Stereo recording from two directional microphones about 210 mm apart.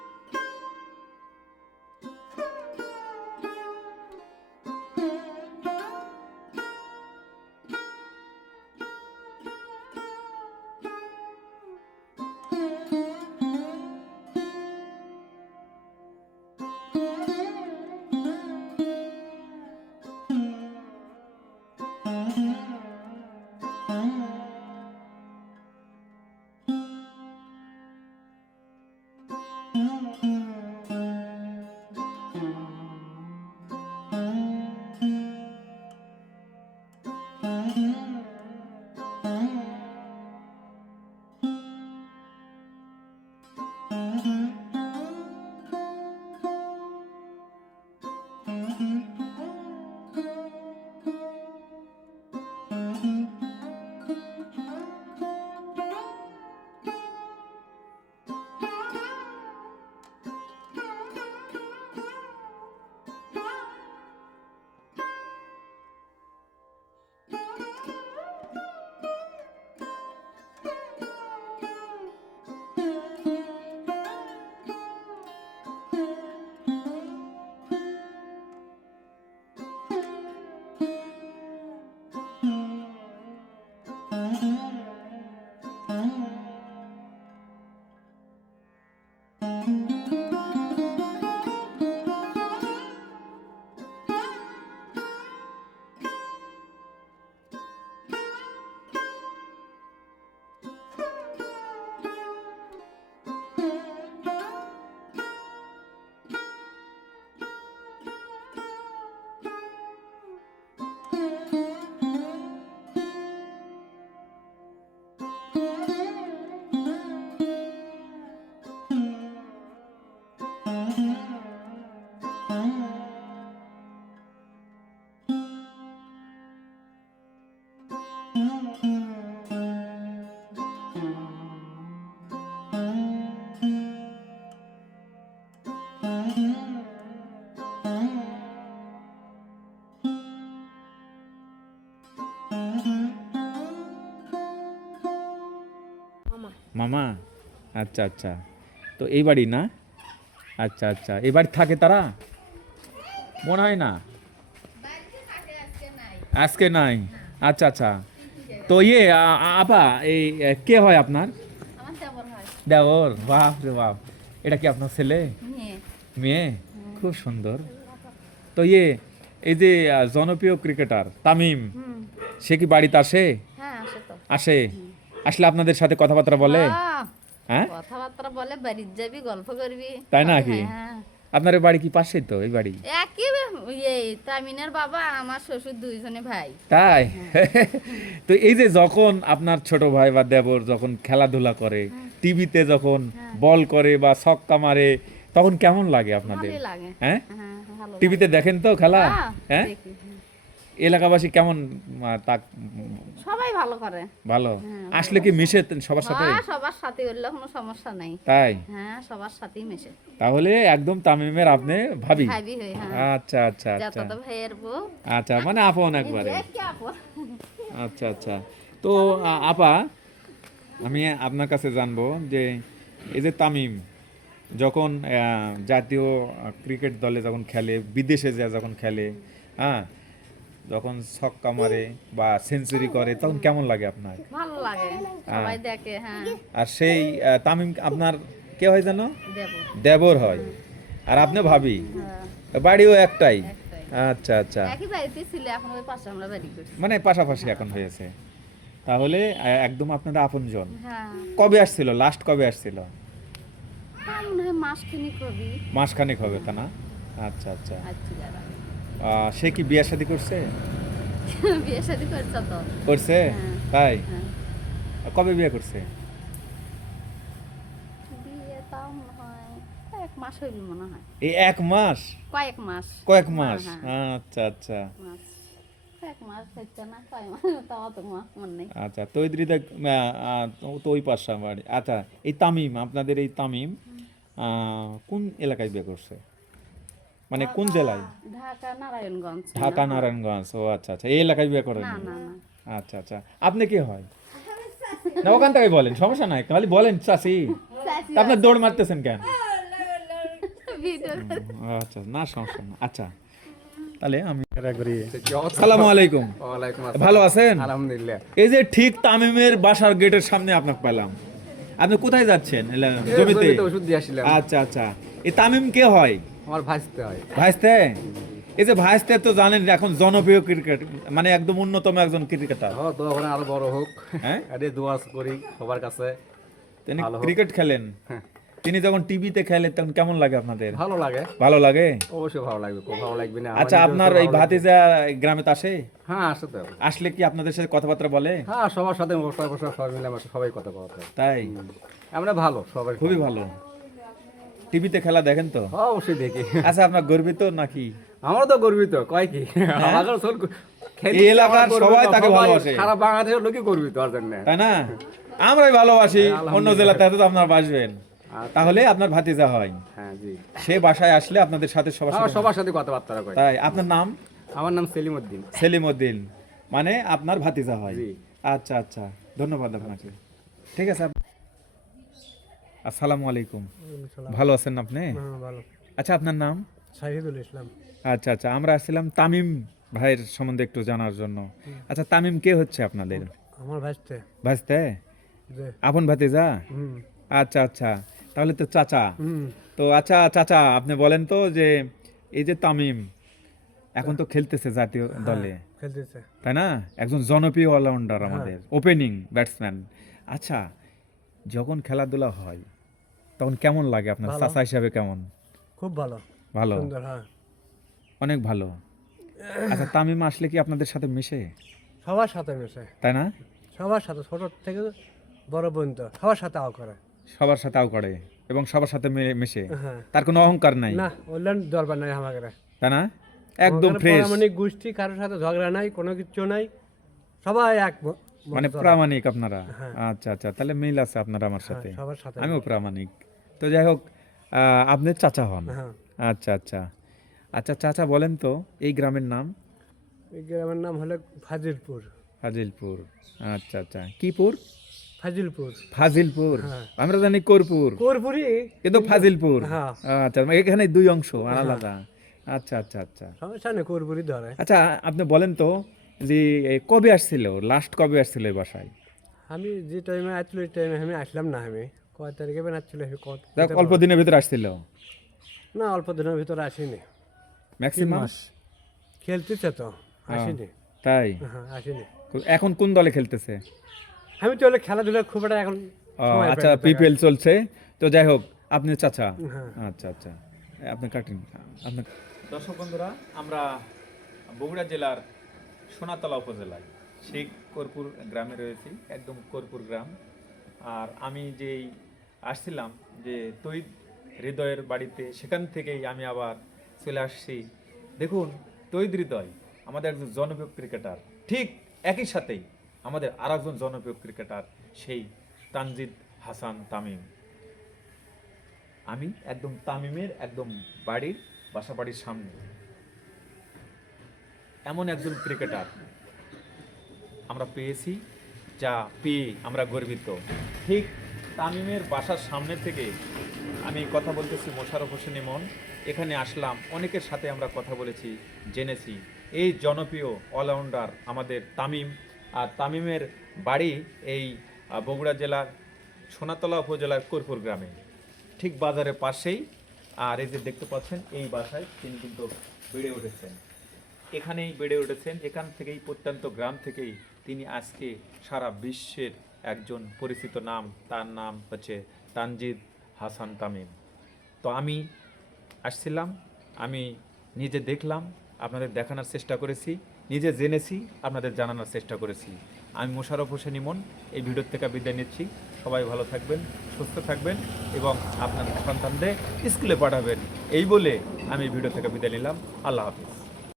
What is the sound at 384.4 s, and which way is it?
A man's voice, 40° left (ahead or behind).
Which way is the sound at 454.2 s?
Centre (ahead or behind).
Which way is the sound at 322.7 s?
5° right (ahead or behind).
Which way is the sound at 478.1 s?
45° left (ahead or behind).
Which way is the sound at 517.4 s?
Centre (ahead or behind).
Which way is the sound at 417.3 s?
50° left (ahead or behind).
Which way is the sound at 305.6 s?
35° right (ahead or behind).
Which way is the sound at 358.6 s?
45° right (ahead or behind).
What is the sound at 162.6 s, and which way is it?
Speech, 60° right (ahead or behind).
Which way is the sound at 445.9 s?
50° left (ahead or behind).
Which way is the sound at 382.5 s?
50° left (ahead or behind).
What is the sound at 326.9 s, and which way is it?
A man's voice, 45° right (ahead or behind).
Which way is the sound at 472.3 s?
45° left (ahead or behind).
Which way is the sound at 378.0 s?
45° left (ahead or behind).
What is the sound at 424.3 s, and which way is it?
A man's voice, 5° right (ahead or behind).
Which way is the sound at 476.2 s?
45° left (ahead or behind).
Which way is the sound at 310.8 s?
45° right (ahead or behind).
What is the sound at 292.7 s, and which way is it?
A man's voice, 35° right (ahead or behind).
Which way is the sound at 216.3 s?
10° left (ahead or behind).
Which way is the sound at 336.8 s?
45° right (ahead or behind).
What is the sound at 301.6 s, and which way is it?
A man's voice, 30° right (ahead or behind).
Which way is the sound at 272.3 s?
10° right (ahead or behind).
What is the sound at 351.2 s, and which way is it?
Speech, 45° right (ahead or behind).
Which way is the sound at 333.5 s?
45° right (ahead or behind).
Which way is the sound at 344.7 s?
45° right (ahead or behind).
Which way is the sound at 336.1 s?
5° right (ahead or behind).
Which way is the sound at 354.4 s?
45° right (ahead or behind).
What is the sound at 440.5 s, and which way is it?
Speech, 5° right (ahead or behind).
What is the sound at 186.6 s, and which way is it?
A man's voice, 50° right (ahead or behind).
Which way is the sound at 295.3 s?
40° right (ahead or behind).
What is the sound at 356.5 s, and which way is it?
Speech, 45° right (ahead or behind).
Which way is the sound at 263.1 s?
35° right (ahead or behind).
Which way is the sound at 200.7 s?
40° right (ahead or behind).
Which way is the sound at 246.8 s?
45° right (ahead or behind).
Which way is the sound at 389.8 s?
45° left (ahead or behind).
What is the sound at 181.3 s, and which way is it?
A man's voice, 45° right (ahead or behind).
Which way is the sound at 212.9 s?
45° right (ahead or behind).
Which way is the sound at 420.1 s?
50° left (ahead or behind).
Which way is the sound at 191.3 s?
45° right (ahead or behind).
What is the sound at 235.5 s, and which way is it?
A woman's voice, 5° right (ahead or behind).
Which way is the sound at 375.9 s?
50° left (ahead or behind).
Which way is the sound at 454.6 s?
45° left (ahead or behind).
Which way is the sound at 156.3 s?
60° right (ahead or behind).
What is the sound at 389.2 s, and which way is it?
Speech, 5° right (ahead or behind).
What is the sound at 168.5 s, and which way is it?
A man's voice, 50° right (ahead or behind).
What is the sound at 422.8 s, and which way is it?
Speech, 45° left (ahead or behind).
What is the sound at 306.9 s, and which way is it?
A man's voice, 50° right (ahead or behind).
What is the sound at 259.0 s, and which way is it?
Speech, 40° right (ahead or behind).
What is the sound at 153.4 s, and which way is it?
Speech, 60° right (ahead or behind).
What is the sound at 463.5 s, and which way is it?
Speech, 45° left (ahead or behind).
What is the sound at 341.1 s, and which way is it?
Speech, 50° right (ahead or behind).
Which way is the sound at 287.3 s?
35° right (ahead or behind).